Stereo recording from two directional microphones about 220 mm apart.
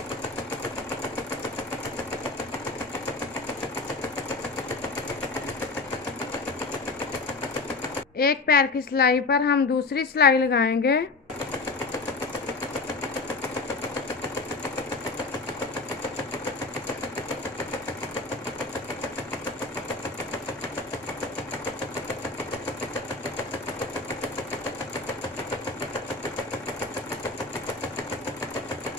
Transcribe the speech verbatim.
एक पैर की सिलाई पर हम दूसरी सिलाई लगाएंगे।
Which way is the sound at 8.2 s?
45° left (ahead or behind).